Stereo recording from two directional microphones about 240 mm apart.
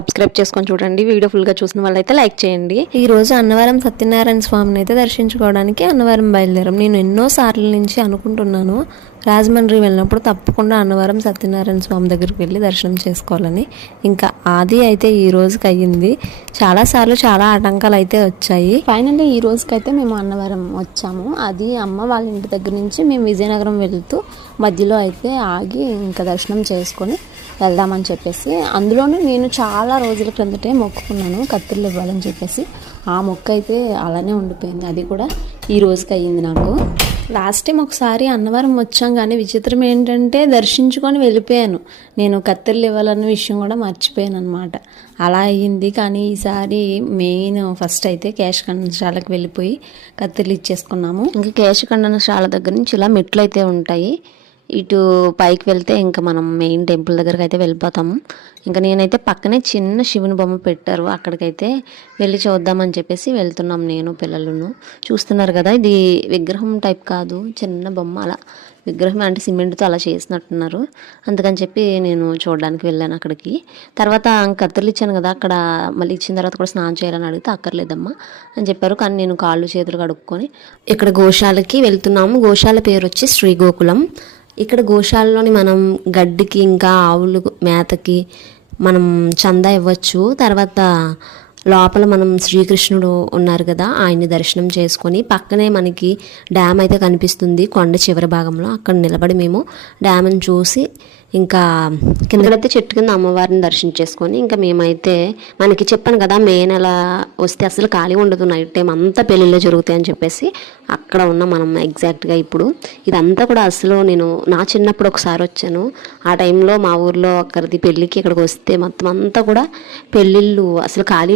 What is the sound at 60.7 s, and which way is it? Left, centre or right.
Speech, right.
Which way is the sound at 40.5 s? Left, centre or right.
Right.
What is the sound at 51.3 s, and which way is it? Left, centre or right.
Speech, right.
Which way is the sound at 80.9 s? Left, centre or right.
Right.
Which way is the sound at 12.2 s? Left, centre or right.
Right.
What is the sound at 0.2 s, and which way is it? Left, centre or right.
Speech, right.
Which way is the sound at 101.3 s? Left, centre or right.
Right.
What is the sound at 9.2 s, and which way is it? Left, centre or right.
Speech, right.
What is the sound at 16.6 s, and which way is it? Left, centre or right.
Speech, right.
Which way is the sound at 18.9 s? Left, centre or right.
Right.